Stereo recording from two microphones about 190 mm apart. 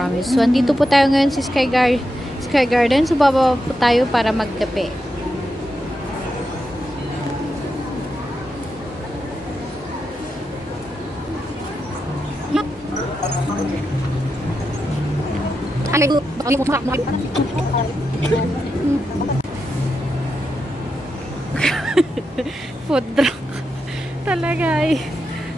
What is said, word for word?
So, andito po tayo ngayon sa Sky, Gar Sky Garden. So, bababa po tayo para magkape. Food truck. Talaga eh.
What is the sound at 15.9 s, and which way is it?
Speech, 15° right (ahead or behind).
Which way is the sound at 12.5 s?
Centre (ahead or behind).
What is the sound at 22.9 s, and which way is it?
Speech, centre (ahead or behind).